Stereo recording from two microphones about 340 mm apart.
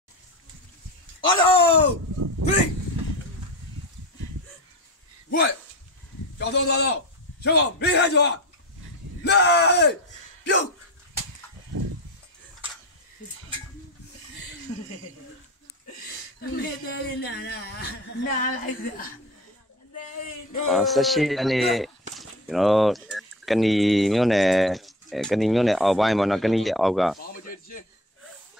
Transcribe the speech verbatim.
Auto! Ready! What? 小偷抓到，前往离开酒啊！来 ，Go！ 啊，ဆက်ရှိတဲ့နေ့ကျွန်တော်ကဏီမြို့နယ်ကဏီမြို့နယ်အောက်ပိုင်းမှာနော်ကဏီရဲ့အောက်က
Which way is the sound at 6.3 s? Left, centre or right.
Left.